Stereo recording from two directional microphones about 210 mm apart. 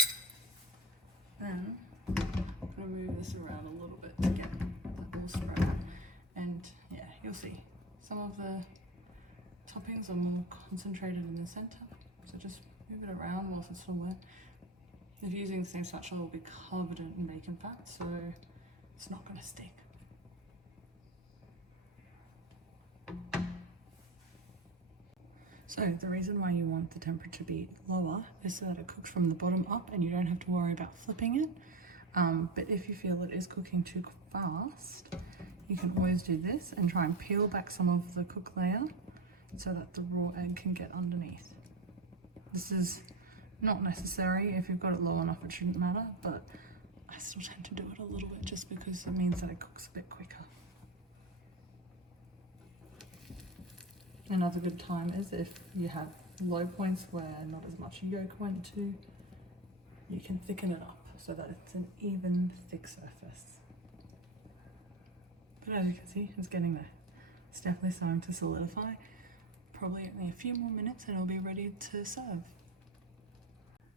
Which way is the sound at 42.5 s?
45° right (ahead or behind).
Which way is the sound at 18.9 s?
40° right (ahead or behind).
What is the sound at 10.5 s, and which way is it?
Speech, 40° right (ahead or behind).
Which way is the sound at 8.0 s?
40° right (ahead or behind).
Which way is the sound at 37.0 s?
45° right (ahead or behind).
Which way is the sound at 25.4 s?
40° right (ahead or behind).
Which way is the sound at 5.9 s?
40° right (ahead or behind).